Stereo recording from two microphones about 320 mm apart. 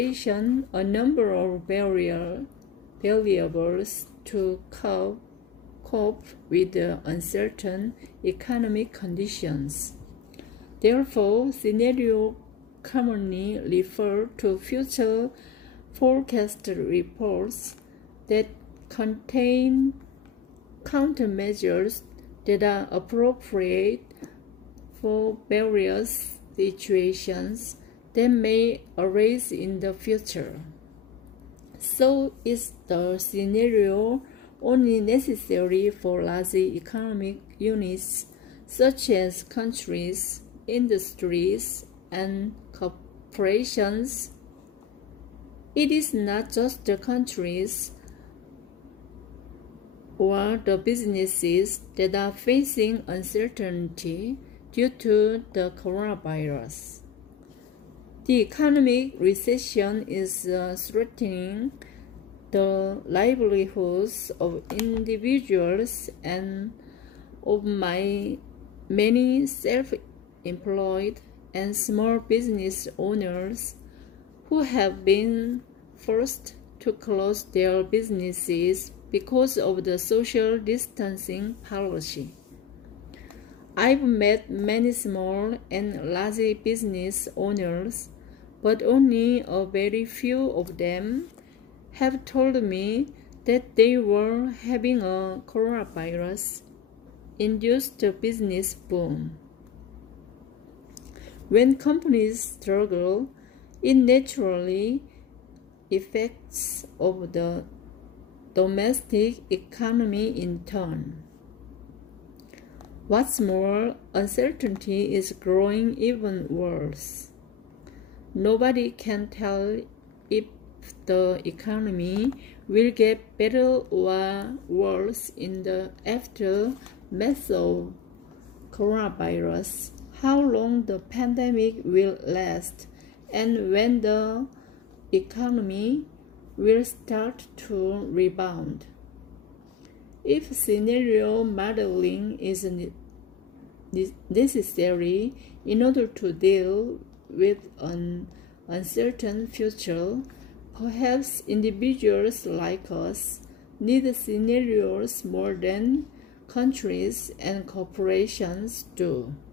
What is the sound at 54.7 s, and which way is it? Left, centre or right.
A woman's voice, left.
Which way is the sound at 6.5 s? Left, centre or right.
Left.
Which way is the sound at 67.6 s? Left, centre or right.
Left.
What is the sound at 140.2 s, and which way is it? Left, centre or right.
A woman's voice, left.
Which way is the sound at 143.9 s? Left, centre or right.
Left.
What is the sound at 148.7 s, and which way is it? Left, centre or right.
A woman's voice, left.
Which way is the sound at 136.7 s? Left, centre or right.
Left.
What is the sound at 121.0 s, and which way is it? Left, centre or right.
Speech, left.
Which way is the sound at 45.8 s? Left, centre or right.
Left.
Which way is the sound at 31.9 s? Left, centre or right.
Left.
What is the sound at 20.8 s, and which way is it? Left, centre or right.
A woman's voice, left.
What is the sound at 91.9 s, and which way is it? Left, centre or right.
A woman's voice, left.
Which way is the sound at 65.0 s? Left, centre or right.
Left.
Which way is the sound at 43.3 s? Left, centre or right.
Left.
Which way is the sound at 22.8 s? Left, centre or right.
Left.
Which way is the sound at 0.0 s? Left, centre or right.
Left.